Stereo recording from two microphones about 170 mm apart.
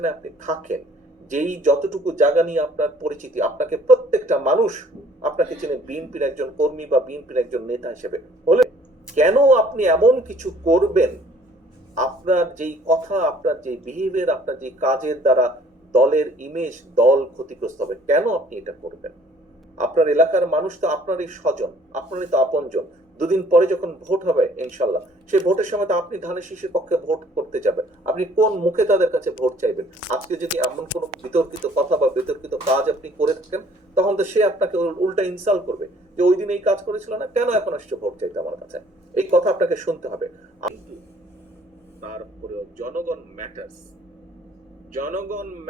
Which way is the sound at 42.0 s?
45° right (ahead or behind).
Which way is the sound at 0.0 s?
45° right (ahead or behind).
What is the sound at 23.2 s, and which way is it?
Speech, 50° right (ahead or behind).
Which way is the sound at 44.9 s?
50° right (ahead or behind).